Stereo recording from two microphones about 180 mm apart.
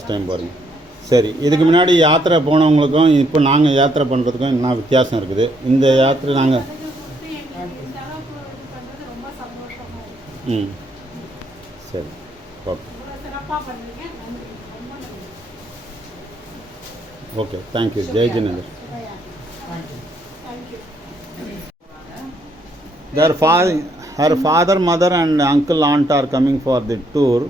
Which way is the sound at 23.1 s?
15° right (ahead or behind).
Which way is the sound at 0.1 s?
25° right (ahead or behind).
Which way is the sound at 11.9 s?
25° right (ahead or behind).